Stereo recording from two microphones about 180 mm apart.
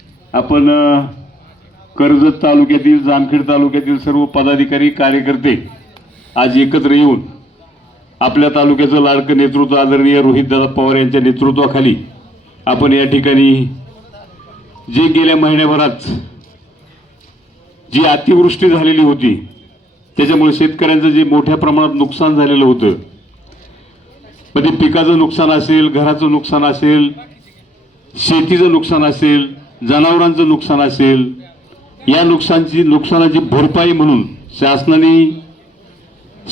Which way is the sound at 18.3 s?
40° left (ahead or behind).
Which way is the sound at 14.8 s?
40° left (ahead or behind).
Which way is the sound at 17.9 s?
40° left (ahead or behind).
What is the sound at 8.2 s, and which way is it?
A man's voice, 35° left (ahead or behind).